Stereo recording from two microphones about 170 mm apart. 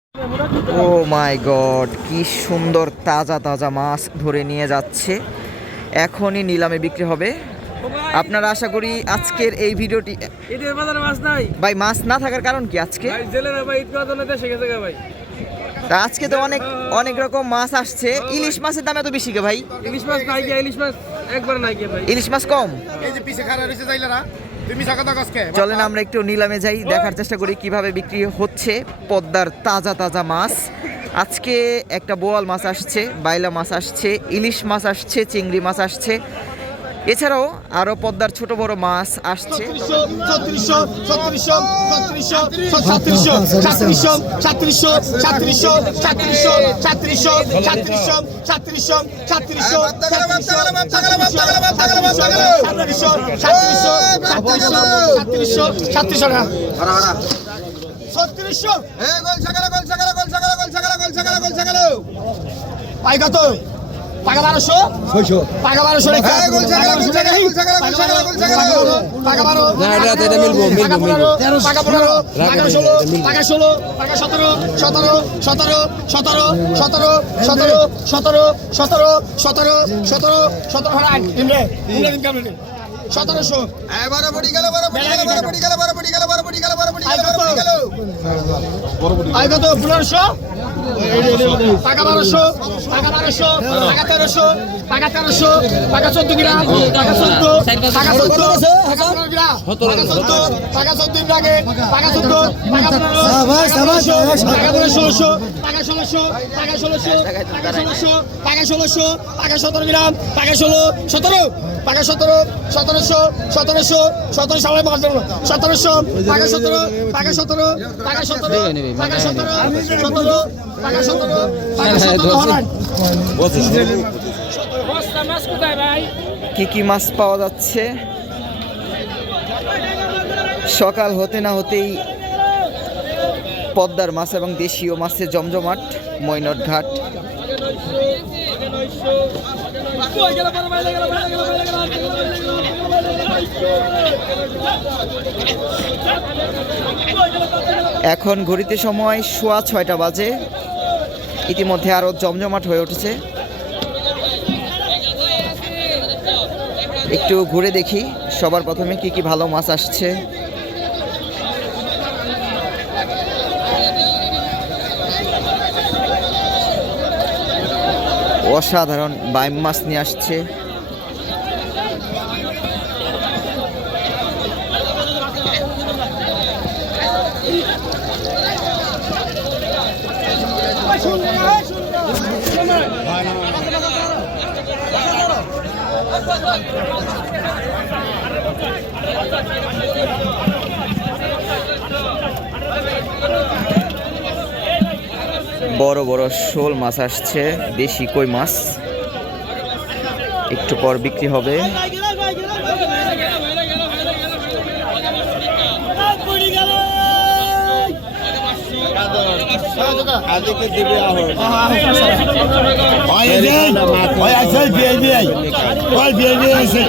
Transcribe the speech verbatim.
ও মাই god, কি সুন্দর তাজা তাজা মাছ ধরে নিয়ে যাচ্ছে, এখনই নিলামে বিক্রি হবে। আপনারা আশা করি আজকের এই ভিডিওটি ঈদের বাজারে মাছ নাই ভাই, মাছ না থাকার কারণ কি আজকে ভাই জেলেরা ভাই ঈদ করার জন্য দেশে গেছে ভাই। তা আজকে তো অনেক অনেক রকম মাছ আসছে। ইলিশ মাছের দাম এত বেশি কে ভাই? ইলিশ মাছ নাই কি, ইলিশ মাছ একবার নাই কি ভাই, ইলিশ মাছ কম। এই যে পিছে খাড়া রইছে যাইলারা, তুমি সাকাতা গাছকে চলেন আমরা একটু নিলামে যাই, দেখার চেষ্টা করি কিভাবে বিক্রি হচ্ছে পদ্মার তাজা তাজা মাছ। আজকে একটা বোয়াল মাছ আসছে, বাইলা মাছ আসছে, ইলিশ মাছ আসছে, চিংড়ি মাছ আসছে, এছাড়াও আরো পদ্মার ছোট বড় মাছ আসছে। পাকা বারোশো ছয়শো পাকা বারোশো পাকা বারো পাকা পনেরো পাকা পনেরো পাকা ষোলো পাকা ষোলো পাকা সতেরো সতেরো সতেরো সতেরো সতেরো সতেরো সতেরো সতেরো সতেরো সতেরো সতেরো আট সতেরোশো বারো পড়ি গেল বারো পড়ি গেল বারো পড়ি গেল বারো পড়ি গেল বারো পড়ি গেল বারো পড়ি গেল বারো পড়ি গেল আই কত পনেরোশো পাকা বারোশো পাকা বারোশো পাকা তেরোশো পাকা তেরোশো পাকা চোদ্দ গ্রাম পাকা চোদ্দ পাকা চোদ্দ পাকা পনেরো গ্রাম পাকা চোদ্দ পাকা চোদ্দ দিন আগে পাকা চোদ্দ পাকা পনেরো পাকা পনেরো ষোলোশো পাকা ষোলোশো পাকা ষোলোশো পাকা ষোলোশো পাকা ষোলোশো পাকা সতেরো গ্রাম পাকা ষোলো সতেরো পাকা সতেরো সতেরোশো সতেরোশো সতেরো সবাই মাছ দেবো সতেরোশো পাকা সতেরো পাকা সতেরো পাকা সতেরো পাকা সতেরো সতেরো পাকা সতেরো পাকা সতেরো কি কি মাছ পাওয়া যাচ্ছে? সকাল হতে না হতেই পদ্মার মাছ এবং দেশীয় মাছের জমজমাট মৈনট ঘাট। এখন ঘড়িতে সময় সোয়া ছয়টা বাজে, ইতিমধ্যে আরো জমজমাট হয়ে উঠেছে। একটু ঘুরে দেখি সবার প্রথমে কি কি ভালো মাছ আসছে। অসাধারণ বাইম মাছ নিয়ে আসছে। বড় বড় শোল মাছ আসছে, দেশি কই মাছ একটু পর বিক্রি হবে।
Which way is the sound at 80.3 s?
35° right (ahead or behind).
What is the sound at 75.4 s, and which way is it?
Speech, 20° right (ahead or behind).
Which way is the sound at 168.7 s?
15° right (ahead or behind).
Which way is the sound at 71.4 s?
40° right (ahead or behind).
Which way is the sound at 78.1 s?
10° right (ahead or behind).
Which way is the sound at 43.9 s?
15° right (ahead or behind).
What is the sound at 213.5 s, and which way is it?
A man's voice, 40° left (ahead or behind).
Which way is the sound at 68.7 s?
20° right (ahead or behind).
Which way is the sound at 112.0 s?
25° right (ahead or behind).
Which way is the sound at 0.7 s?
5° left (ahead or behind).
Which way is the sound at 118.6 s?
25° left (ahead or behind).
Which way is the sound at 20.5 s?
10° left (ahead or behind).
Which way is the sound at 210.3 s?
45° left (ahead or behind).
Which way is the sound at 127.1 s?
10° right (ahead or behind).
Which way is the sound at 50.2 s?
5° left (ahead or behind).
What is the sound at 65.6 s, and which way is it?
Speech, 20° right (ahead or behind).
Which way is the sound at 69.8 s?
35° left (ahead or behind).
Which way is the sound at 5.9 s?
10° left (ahead or behind).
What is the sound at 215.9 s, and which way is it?
A man's voice, 55° left (ahead or behind).